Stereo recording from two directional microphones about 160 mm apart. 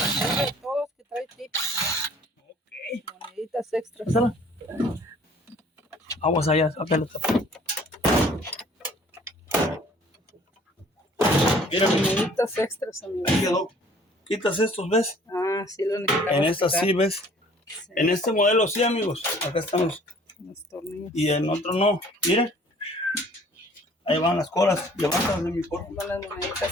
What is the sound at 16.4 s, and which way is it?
Speech, 35° left (ahead or behind).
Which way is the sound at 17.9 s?
55° left (ahead or behind).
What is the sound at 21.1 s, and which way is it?
Speech, 40° left (ahead or behind).